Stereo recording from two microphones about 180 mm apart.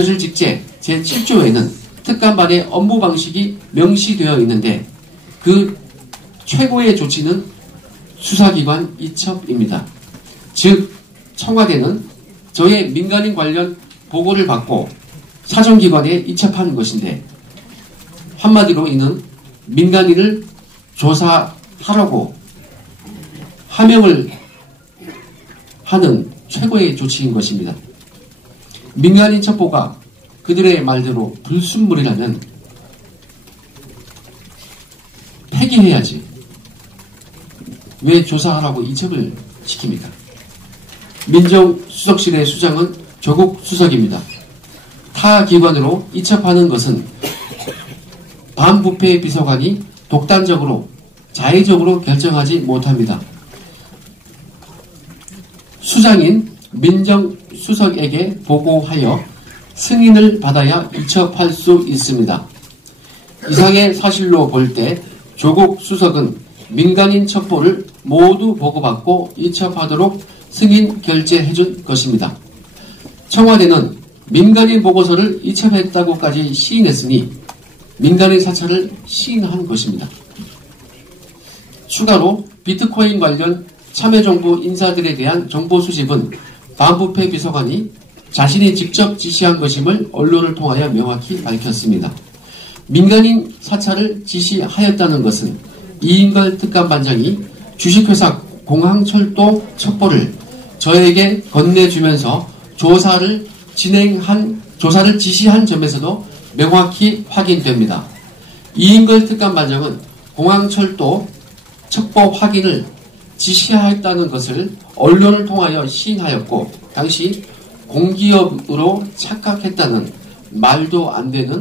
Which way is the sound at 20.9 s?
35° left (ahead or behind).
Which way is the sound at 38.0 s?
35° left (ahead or behind).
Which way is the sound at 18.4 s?
35° left (ahead or behind).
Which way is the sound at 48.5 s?
35° left (ahead or behind).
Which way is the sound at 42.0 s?
35° left (ahead or behind).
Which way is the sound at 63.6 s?
35° left (ahead or behind).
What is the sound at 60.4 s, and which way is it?
Speech, 35° left (ahead or behind).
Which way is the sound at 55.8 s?
35° left (ahead or behind).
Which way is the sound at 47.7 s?
65° left (ahead or behind).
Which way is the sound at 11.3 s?
35° left (ahead or behind).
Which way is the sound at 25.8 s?
35° left (ahead or behind).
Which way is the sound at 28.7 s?
35° left (ahead or behind).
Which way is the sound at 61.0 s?
35° left (ahead or behind).